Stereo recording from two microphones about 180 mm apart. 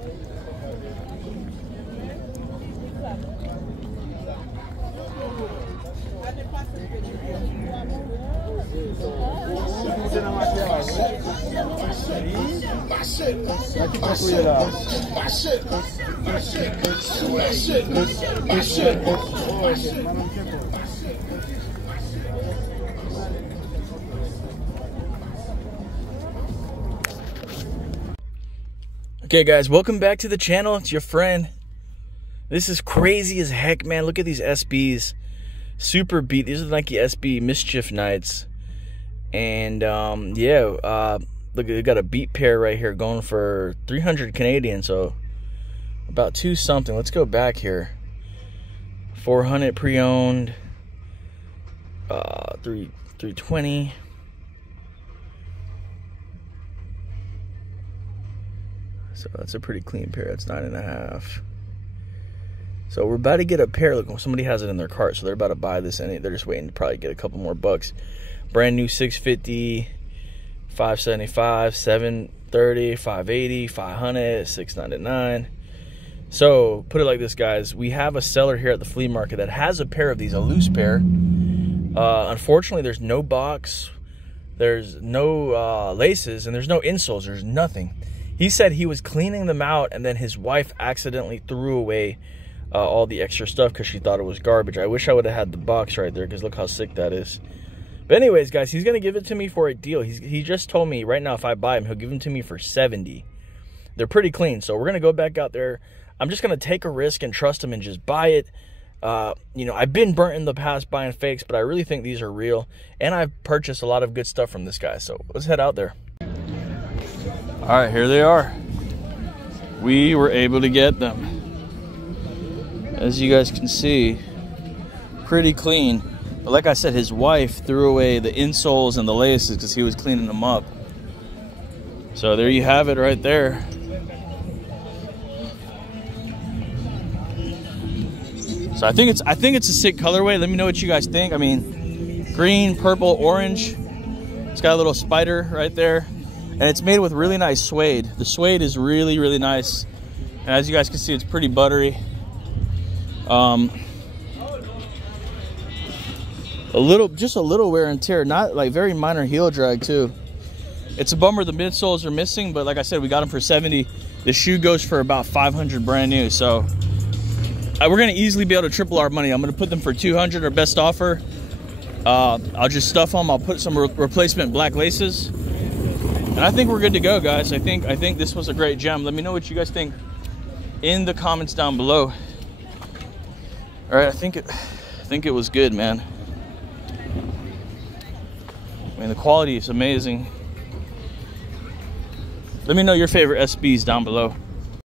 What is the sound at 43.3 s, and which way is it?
Speech, 10° right (ahead or behind).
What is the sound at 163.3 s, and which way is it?
Speech, 20° right (ahead or behind).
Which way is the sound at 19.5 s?
55° left (ahead or behind).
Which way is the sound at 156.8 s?
20° right (ahead or behind).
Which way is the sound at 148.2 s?
30° right (ahead or behind).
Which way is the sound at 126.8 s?
10° right (ahead or behind).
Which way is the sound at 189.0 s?
20° right (ahead or behind).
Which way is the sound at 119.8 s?
5° right (ahead or behind).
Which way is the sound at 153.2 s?
30° right (ahead or behind).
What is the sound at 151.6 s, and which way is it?
Speech, 35° right (ahead or behind).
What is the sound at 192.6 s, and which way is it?
Speech, 30° right (ahead or behind).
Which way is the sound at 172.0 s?
Centre (ahead or behind).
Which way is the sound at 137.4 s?
70° right (ahead or behind).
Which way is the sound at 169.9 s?
Centre (ahead or behind).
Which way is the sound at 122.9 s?
Centre (ahead or behind).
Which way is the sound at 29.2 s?
25° right (ahead or behind).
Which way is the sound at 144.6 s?
5° right (ahead or behind).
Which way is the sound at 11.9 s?
50° left (ahead or behind).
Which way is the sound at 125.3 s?
20° right (ahead or behind).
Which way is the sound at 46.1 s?
30° right (ahead or behind).